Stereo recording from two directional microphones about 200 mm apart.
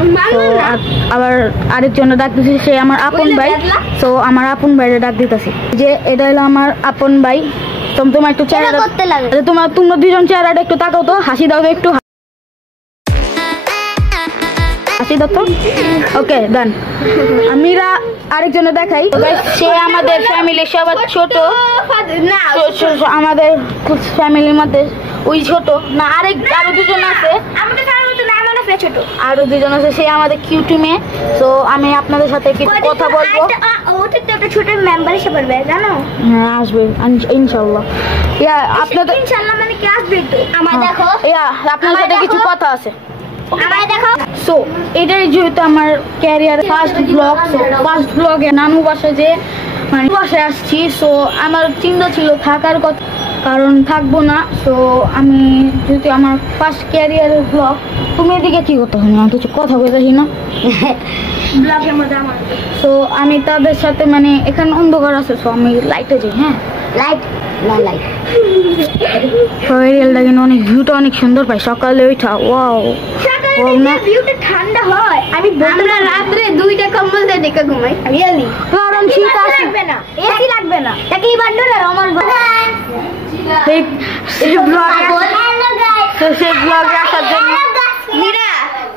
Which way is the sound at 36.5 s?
25° left (ahead or behind).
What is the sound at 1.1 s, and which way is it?
A woman's voice, centre (ahead or behind).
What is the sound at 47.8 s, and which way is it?
A woman's voice, centre (ahead or behind).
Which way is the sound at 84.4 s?
Centre (ahead or behind).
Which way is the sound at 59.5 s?
30° left (ahead or behind).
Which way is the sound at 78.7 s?
10° right (ahead or behind).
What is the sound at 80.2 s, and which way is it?
Speech, 15° left (ahead or behind).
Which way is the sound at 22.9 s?
5° left (ahead or behind).